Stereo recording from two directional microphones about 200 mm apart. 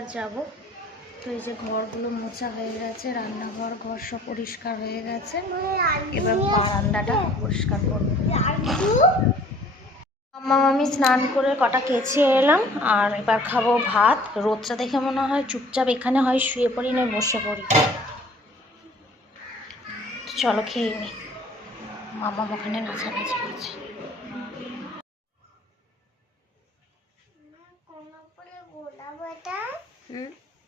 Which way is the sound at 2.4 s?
55° left (ahead or behind).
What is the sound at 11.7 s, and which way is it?
A woman's voice, 15° right (ahead or behind).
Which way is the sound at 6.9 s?
5° left (ahead or behind).